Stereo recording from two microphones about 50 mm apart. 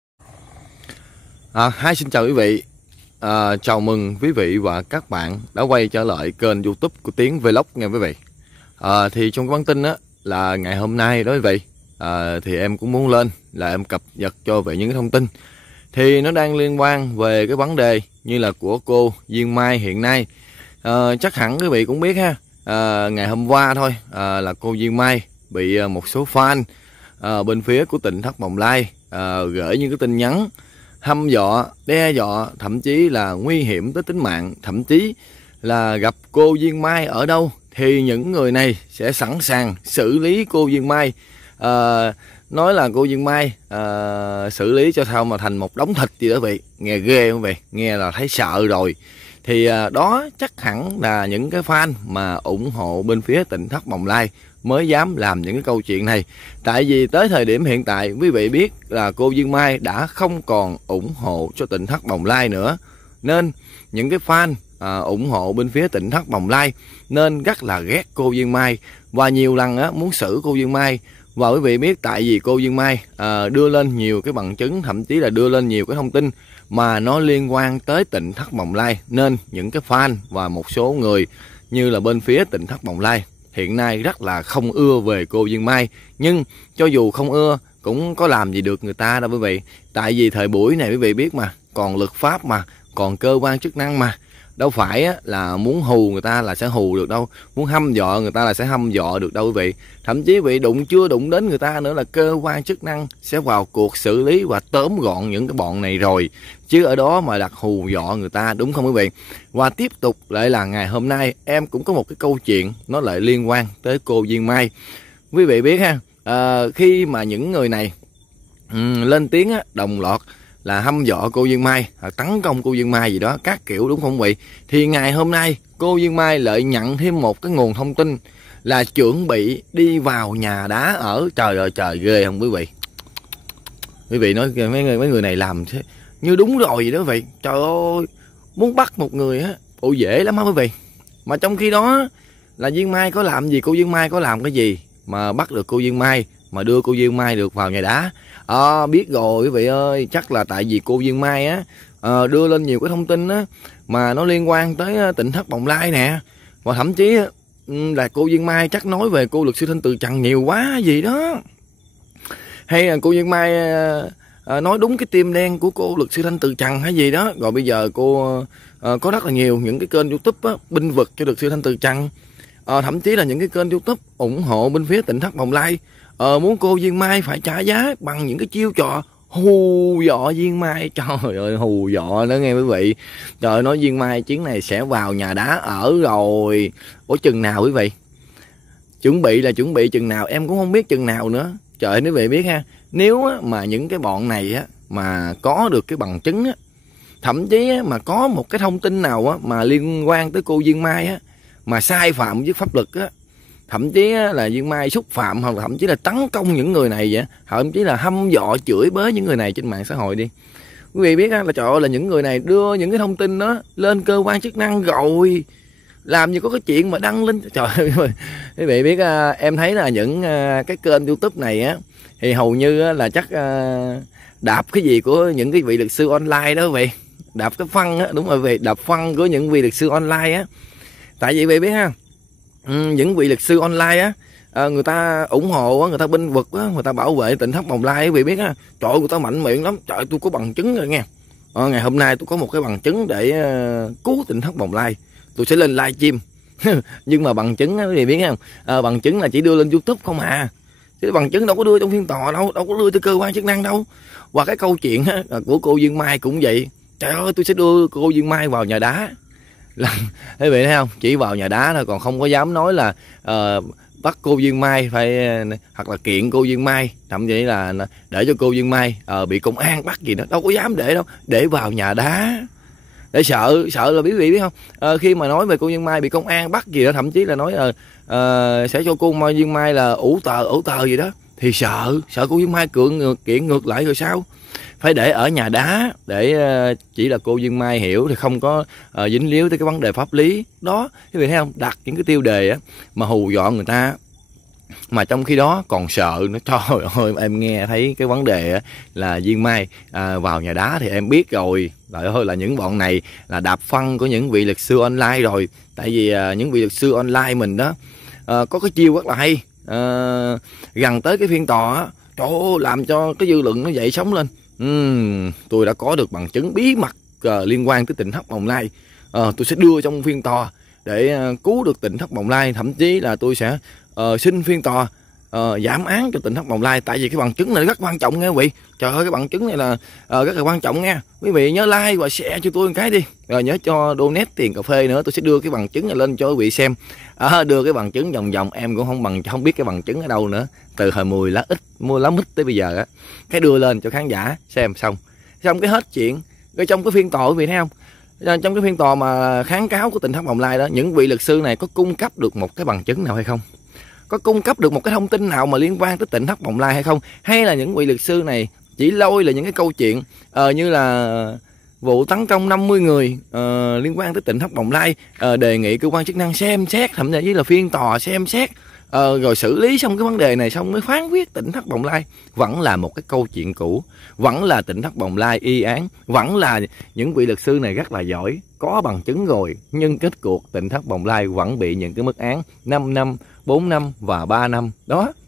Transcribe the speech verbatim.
À, hi, xin chào quý vị. À, chào mừng quý vị và các bạn đã quay trở lại kênh YouTube của Tiến Vlog nha quý vị. À, thì trong cái bản tin á là ngày hôm nay đó quý vị, à, thì em cũng muốn lên là em cập nhật cho về những cái thông tin thì nó đang liên quan về cái vấn đề như là của cô Duyên Mai hiện nay. À, chắc hẳn quý vị cũng biết ha, à, ngày hôm qua thôi à, là cô Duyên Mai bị một số fan à, bên phía của Tỉnh Thất Bồng Lai à, gửi những cái tin nhắn hăm dọa, đe dọa, thậm chí là nguy hiểm tới tính mạng, thậm chí là gặp cô Duyên Mai ở đâu thì những người này sẽ sẵn sàng xử lý cô Duyên Mai. À, nói là cô Duyên Mai à, xử lý cho sao mà thành một đống thịt gì đó vậy, nghe ghê không vậy, nghe là thấy sợ rồi. Thì à, đó chắc hẳn là những cái fan mà ủng hộ bên phía Tỉnh Thất Bồng Lai mới dám làm những cái câu chuyện này. Tại vì tới thời điểm hiện tại quý vị biết là cô Duyên Mai đã không còn ủng hộ cho Tỉnh Thất Bồng Lai nữa, nên những cái fan à, ủng hộ bên phía Tỉnh Thất Bồng Lai nên rất là ghét cô Duyên Mai và nhiều lần á, muốn xử cô Duyên Mai. Và quý vị biết tại vì cô Duyên Mai à, đưa lên nhiều cái bằng chứng, thậm chí là đưa lên nhiều cái thông tin mà nó liên quan tới Tỉnh Thất Bồng Lai, nên những cái fan và một số người như là bên phía Tỉnh Thất Bồng Lai hiện nay rất là không ưa về cô Duyên Mai. Nhưng cho dù không ưa cũng có làm gì được người ta đâu quý vị. Tại vì thời buổi này quý vị biết mà, còn luật pháp mà, còn cơ quan chức năng mà. Đâu phải là muốn hù người ta là sẽ hù được đâu, muốn hăm dọa người ta là sẽ hăm dọa được đâu quý vị. Thậm chí quý vị đụng chưa đụng đến người ta nữa là cơ quan chức năng sẽ vào cuộc xử lý và tóm gọn những cái bọn này rồi. Chứ ở đó mà đặt hù dọa người ta, đúng không quý vị? Và tiếp tục lại là ngày hôm nay em cũng có một cái câu chuyện nó lại liên quan tới cô Duyên Mai. Quý vị biết ha, à, khi mà những người này um, lên tiếng á, đồng loạt là hăm dọa cô Duyên Mai, tấn công cô Duyên Mai gì đó các kiểu, đúng không quý vị? Thì ngày hôm nay cô Duyên Mai lại nhận thêm một cái nguồn thông tin là chuẩn bị đi vào nhà đá ở. Trời ơi trời, ghê không quý vị? Quý vị nói mấy người mấy người này làm thế như đúng rồi vậy đó quý vị. Trời ơi, muốn bắt một người á, ồ dễ lắm á quý vị. Mà trong khi đó là Duyên Mai có làm gì, cô Duyên Mai có làm cái gì mà bắt được cô Duyên Mai, mà đưa cô Duyên Mai được vào nhà đá? À, biết rồi quý vị ơi, chắc là tại vì cô Duyên Mai á à, đưa lên nhiều cái thông tin á mà nó liên quan tới Tỉnh Thất Bồng Lai nè. Và thậm chí là cô Duyên Mai chắc nói về cô luật sư Thanh Từ Trần nhiều quá gì đó. Hay là cô Duyên Mai à, nói đúng cái tim đen của cô luật sư Thanh Từ Trần hay gì đó. Rồi bây giờ cô à, có rất là nhiều những cái kênh YouTube á, binh vực cho luật sư Thanh Từ Trần. À, thậm chí là những cái kênh YouTube ủng hộ bên phía Tỉnh Thất Bồng Lai. Ờ, muốn cô Duyên Mai phải trả giá bằng những cái chiêu trò hù dọa Duyên Mai. Trời ơi, hù dọa đó nghe quý vị. Trời, nói Duyên Mai chuyến này sẽ vào nhà đá ở rồi. Ủa chừng nào quý vị? Chuẩn bị là chuẩn bị chừng nào em cũng không biết chừng nào nữa. Trời, quý vị biết ha, nếu mà những cái bọn này á mà có được cái bằng chứng á, thậm chí mà có một cái thông tin nào á mà liên quan tới cô Duyên Mai á mà sai phạm với pháp luật á, thậm chí là Dương Mai xúc phạm hoặc thậm chí là tấn công những người này vậy, thậm chí là hăm dọa chửi bới những người này trên mạng xã hội đi. Quý vị biết là trời ơi, là những người này đưa những cái thông tin đó lên cơ quan chức năng rồi, làm gì có cái chuyện mà đăng lên. Trời ơi, quý vị biết em thấy là những cái kênh YouTube này á thì hầu như là chắc đạp cái gì của những cái vị luật sư online đó quý vị, đạp cái phân á, đúng rồi quý vị, đạp phân của những vị luật sư online á. Tại vì quý vị biết ha, những vị luật sư online á, à, người ta ủng hộ, người ta bênh vực, người ta bảo vệ Tỉnh Thất Bồng Lai, quý vị biết á, trời ơi, người ta mạnh miệng lắm, trời, tôi có bằng chứng rồi nghe. À, ngày hôm nay tôi có một cái bằng chứng để uh, cứu Tỉnh Thất Bồng Lai, tôi sẽ lên livestream. Nhưng mà bằng chứng á, quý vị biết không, à, bằng chứng là chỉ đưa lên YouTube không à, chứ bằng chứng đâu có đưa trong phiên tòa đâu, đâu có đưa tới cơ quan chức năng đâu. Và cái câu chuyện á, của cô Dương Mai cũng vậy, trời ơi, tôi sẽ đưa cô Dương Mai vào nhà đá. Là, quý vị thấy không, chỉ vào nhà đá thôi, còn không có dám nói là uh, bắt cô Dương Mai phải, hoặc là kiện cô Dương Mai, thậm chí là để cho cô Dương Mai uh, bị công an bắt gì đó, đâu có dám để đâu, để vào nhà đá để sợ, sợ là quý vị biết không, uh, khi mà nói về cô Dương Mai bị công an bắt gì đó, thậm chí là nói uh, uh, sẽ cho cô Dương Mai là ủ tờ ủ tờ gì đó, thì sợ, sợ cô Dương Mai cưỡng ngược, kiện ngược lại rồi sao, phải để ở nhà đá để uh, chỉ là cô Dương Mai hiểu, thì không có uh, dính líu tới cái vấn đề pháp lý đó. Quý vị thấy không, đặt những cái tiêu đề á mà hù dọa người ta, mà trong khi đó còn sợ nữa. Trời ơi, em nghe thấy cái vấn đề á, là Dương Mai à, vào nhà đá thì em biết rồi, trời ơi, là những bọn này là đạp phân của những vị luật sư online rồi. Tại vì à, những vị luật sư online mình đó à, có cái chiêu rất là hay, à, gần tới cái phiên tòa á, trời ơi, làm cho cái dư luận nó dậy sóng lên. Uhm, tôi đã có được bằng chứng bí mật uh, liên quan tới Tỉnh Thất Bồng Lai, uh, tôi sẽ đưa trong phiên tòa để uh, cứu được Tỉnh Thất Bồng Lai, thậm chí là tôi sẽ uh, xin phiên tòa uh, giảm án cho Tỉnh Thất Bồng Lai. Tại vì cái bằng chứng này rất quan trọng nghe quý vị, trời ơi, cái bằng chứng này là uh, rất là quan trọng nha. Quý vị nhớ like và share cho tôi một cái đi, rồi nhớ cho donate tiền cà phê nữa, tôi sẽ đưa cái bằng chứng này lên cho quý vị xem. À, đưa cái bằng chứng vòng vòng em cũng không bằng không biết cái bằng chứng ở đâu nữa, từ hồi mười lá ít mua lá mít tới bây giờ á, cái đưa lên cho khán giả xem. Xong xong cái hết chuyện. Rồi trong cái phiên tòa quý vị thấy không, trong cái phiên tòa mà kháng cáo của Tỉnh Thất Bồng Lai đó, những vị luật sư này có cung cấp được một cái bằng chứng nào hay không, có cung cấp được một cái thông tin nào mà liên quan tới Tỉnh Thất Bồng Lai hay không, hay là những vị luật sư này chỉ lôi là những cái câu chuyện uh, như là vụ tấn công năm mươi người uh, liên quan tới Tỉnh Thất Bồng Lai, uh, đề nghị cơ quan chức năng xem xét, thậm chí là phiên tòa xem xét, uh, rồi xử lý xong cái vấn đề này xong mới phán quyết Tỉnh Thất Bồng Lai. Vẫn là một cái câu chuyện cũ, vẫn là Tỉnh Thất Bồng Lai y án, vẫn là những vị luật sư này rất là giỏi, có bằng chứng rồi, nhưng kết cuộc Tỉnh Thất Bồng Lai vẫn bị những cái mức án năm năm, bốn năm và ba năm đó.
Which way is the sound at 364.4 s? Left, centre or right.
Left.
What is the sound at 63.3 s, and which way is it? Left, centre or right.
Speech, centre.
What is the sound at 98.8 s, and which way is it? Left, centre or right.
Speech, centre.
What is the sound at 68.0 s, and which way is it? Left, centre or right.
Speech, centre.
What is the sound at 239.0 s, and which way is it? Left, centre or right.
Speech, left.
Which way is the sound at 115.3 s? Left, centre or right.
Left.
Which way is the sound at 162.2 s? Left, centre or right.
Left.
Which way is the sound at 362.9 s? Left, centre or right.
Left.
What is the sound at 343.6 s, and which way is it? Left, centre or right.
Speech, left.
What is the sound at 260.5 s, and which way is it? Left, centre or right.
Speech, centre.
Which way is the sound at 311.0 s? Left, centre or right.
Centre.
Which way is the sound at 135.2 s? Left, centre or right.
Left.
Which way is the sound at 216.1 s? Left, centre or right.
Centre.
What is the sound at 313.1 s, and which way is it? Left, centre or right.
Speech, right.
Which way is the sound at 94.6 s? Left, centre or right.
Centre.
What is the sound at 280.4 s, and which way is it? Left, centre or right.
Speech, left.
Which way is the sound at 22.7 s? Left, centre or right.
Centre.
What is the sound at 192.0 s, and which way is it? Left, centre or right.
Speech, left.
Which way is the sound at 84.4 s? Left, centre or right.
Centre.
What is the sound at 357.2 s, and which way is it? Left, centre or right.
Speech, left.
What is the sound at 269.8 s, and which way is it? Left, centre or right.
Speech, left.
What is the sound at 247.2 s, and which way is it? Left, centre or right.
Speech, right.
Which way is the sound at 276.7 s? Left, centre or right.
Left.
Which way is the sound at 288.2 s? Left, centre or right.
Centre.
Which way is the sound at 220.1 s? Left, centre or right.
Left.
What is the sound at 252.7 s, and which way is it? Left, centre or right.
Speech, centre.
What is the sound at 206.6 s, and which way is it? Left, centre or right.
Speech, centre.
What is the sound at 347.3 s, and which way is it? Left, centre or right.
Speech, right.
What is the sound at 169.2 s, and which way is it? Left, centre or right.
Speech, left.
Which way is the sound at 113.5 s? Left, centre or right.
Centre.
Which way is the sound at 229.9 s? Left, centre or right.
Left.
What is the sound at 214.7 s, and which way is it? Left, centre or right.
Speech, right.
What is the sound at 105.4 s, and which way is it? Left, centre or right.
Speech, centre.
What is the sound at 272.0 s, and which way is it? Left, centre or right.
Speech, centre.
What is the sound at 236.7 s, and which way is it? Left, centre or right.
Speech, left.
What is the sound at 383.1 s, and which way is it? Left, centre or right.
Speech, centre.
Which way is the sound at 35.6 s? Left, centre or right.
Centre.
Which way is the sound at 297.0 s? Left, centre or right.
Left.